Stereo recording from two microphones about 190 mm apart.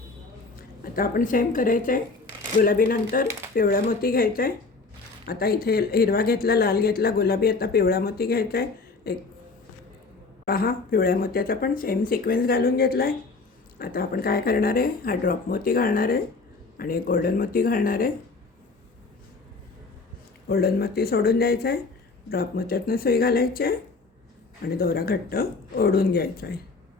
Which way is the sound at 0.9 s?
50° left (ahead or behind).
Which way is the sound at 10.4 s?
50° left (ahead or behind).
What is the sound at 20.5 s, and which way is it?
Speech, 55° left (ahead or behind).